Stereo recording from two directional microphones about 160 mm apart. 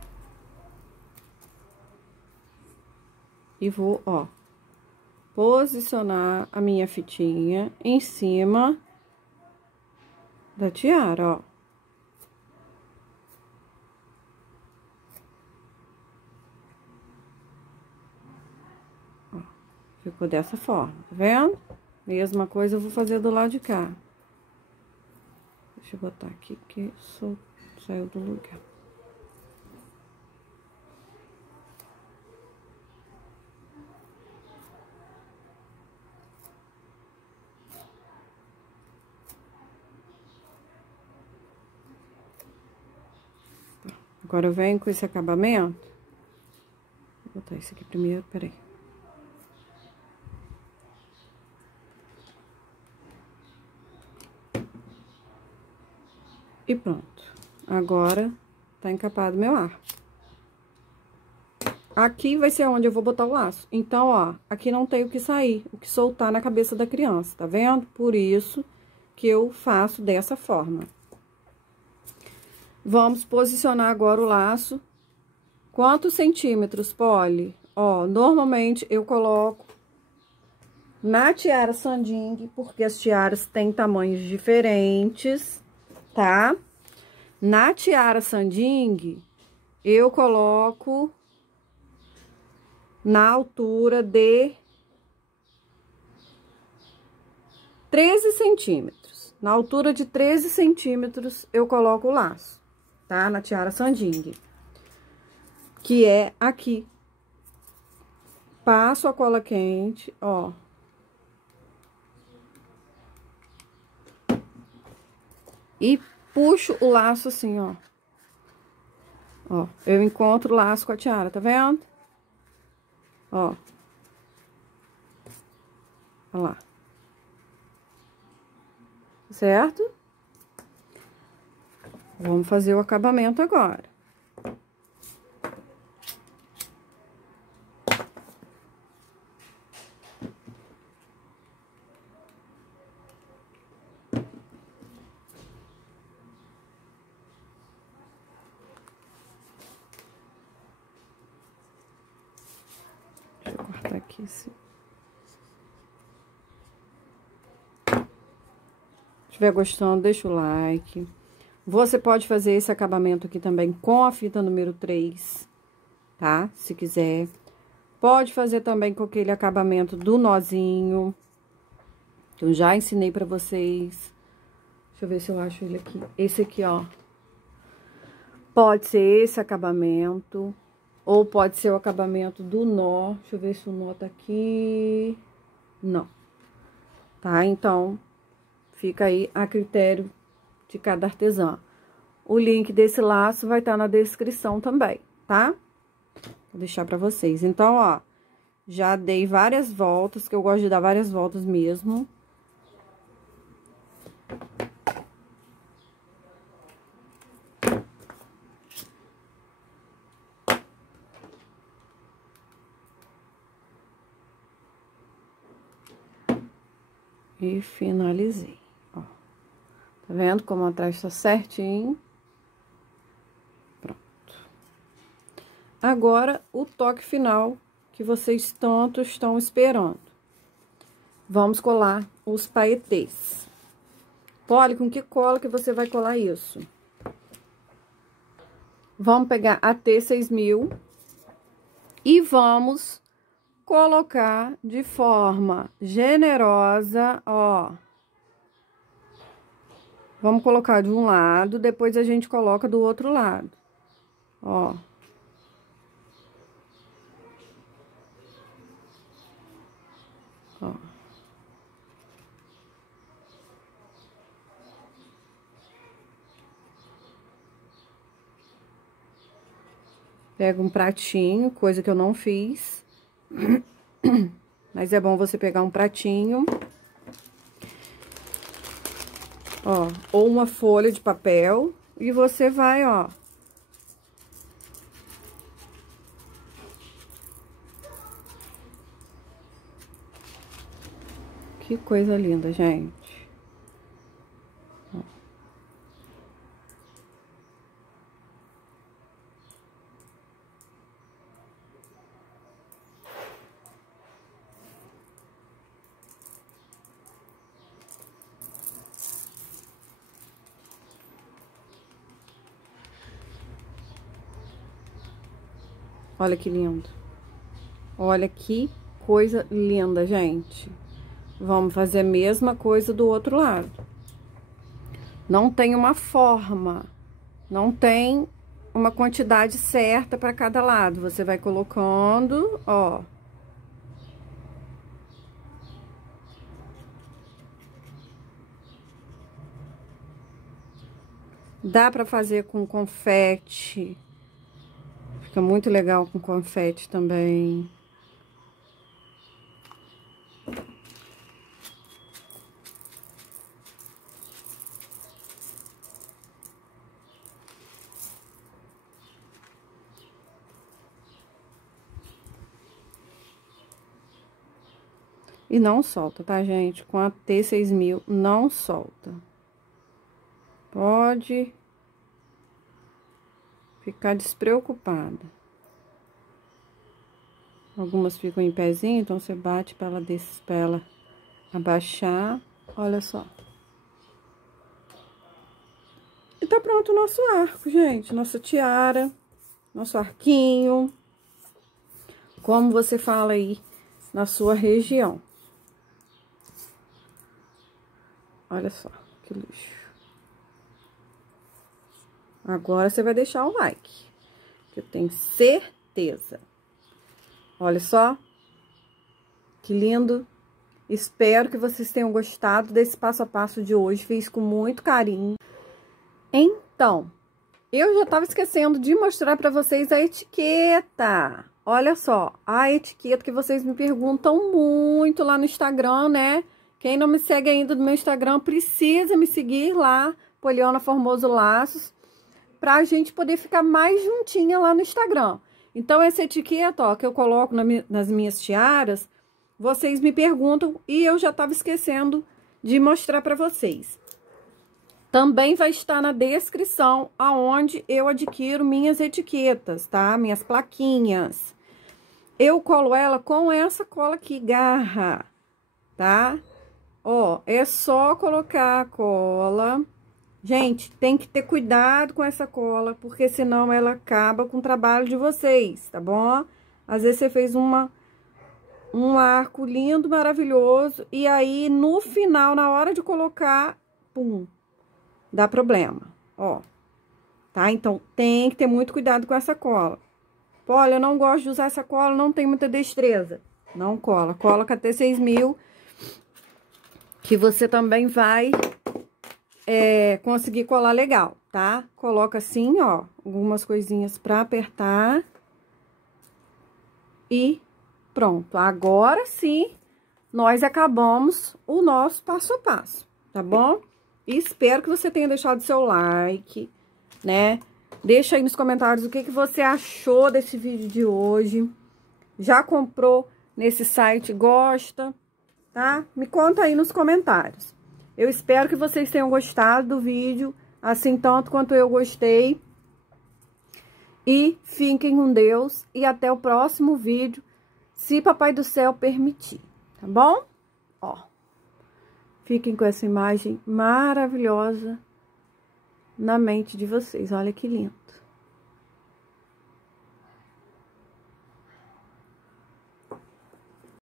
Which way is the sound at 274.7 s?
60° right (ahead or behind).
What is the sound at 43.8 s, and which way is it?
Speech, 45° right (ahead or behind).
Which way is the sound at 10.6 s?
45° right (ahead or behind).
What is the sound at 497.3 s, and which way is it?
Speech, 40° right (ahead or behind).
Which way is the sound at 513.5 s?
50° right (ahead or behind).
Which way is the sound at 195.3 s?
30° right (ahead or behind).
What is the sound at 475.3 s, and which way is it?
Speech, 35° right (ahead or behind).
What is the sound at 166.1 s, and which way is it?
A woman's voice, 35° right (ahead or behind).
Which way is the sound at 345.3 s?
55° right (ahead or behind).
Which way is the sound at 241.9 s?
50° right (ahead or behind).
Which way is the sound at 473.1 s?
40° right (ahead or behind).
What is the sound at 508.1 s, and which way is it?
Speech, 40° right (ahead or behind).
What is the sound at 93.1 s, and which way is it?
Speech, 40° right (ahead or behind).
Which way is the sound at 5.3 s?
45° right (ahead or behind).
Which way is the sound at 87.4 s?
50° right (ahead or behind).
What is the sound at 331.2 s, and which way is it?
A woman's voice, 60° right (ahead or behind).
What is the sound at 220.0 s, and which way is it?
Speech, 25° right (ahead or behind).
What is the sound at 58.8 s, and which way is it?
Speech, 45° right (ahead or behind).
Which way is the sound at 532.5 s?
15° right (ahead or behind).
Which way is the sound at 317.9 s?
35° right (ahead or behind).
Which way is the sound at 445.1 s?
35° right (ahead or behind).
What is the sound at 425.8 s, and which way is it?
A woman's voice, 30° right (ahead or behind).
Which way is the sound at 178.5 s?
15° right (ahead or behind).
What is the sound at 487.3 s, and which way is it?
Speech, 70° right (ahead or behind).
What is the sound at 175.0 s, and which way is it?
Speech, 65° right (ahead or behind).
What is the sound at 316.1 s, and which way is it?
Speech, 30° right (ahead or behind).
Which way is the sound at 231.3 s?
30° right (ahead or behind).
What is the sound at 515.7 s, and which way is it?
Speech, 15° right (ahead or behind).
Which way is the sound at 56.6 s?
40° right (ahead or behind).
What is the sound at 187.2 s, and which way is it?
A woman's voice, 30° right (ahead or behind).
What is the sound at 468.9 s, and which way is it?
Speech, 40° right (ahead or behind).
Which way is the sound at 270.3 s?
65° right (ahead or behind).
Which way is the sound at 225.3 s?
40° right (ahead or behind).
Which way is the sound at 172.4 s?
40° right (ahead or behind).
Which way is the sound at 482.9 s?
30° right (ahead or behind).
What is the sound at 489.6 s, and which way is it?
Speech, 45° right (ahead or behind).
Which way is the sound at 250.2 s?
50° right (ahead or behind).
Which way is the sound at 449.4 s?
40° right (ahead or behind).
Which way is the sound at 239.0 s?
25° right (ahead or behind).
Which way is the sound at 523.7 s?
20° right (ahead or behind).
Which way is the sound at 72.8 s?
45° right (ahead or behind).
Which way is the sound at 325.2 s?
60° right (ahead or behind).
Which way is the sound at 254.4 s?
65° right (ahead or behind).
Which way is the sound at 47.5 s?
50° right (ahead or behind).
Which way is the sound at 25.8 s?
50° right (ahead or behind).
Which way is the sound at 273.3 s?
65° right (ahead or behind).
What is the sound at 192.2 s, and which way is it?
Speech, 10° right (ahead or behind).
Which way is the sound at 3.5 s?
50° right (ahead or behind).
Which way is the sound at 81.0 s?
30° right (ahead or behind).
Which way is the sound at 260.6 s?
70° right (ahead or behind).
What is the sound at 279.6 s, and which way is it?
Speech, 40° right (ahead or behind).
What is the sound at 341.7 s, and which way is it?
A woman's voice, 55° right (ahead or behind).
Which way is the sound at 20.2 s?
45° right (ahead or behind).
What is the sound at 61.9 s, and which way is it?
Speech, 40° right (ahead or behind).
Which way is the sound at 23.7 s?
50° right (ahead or behind).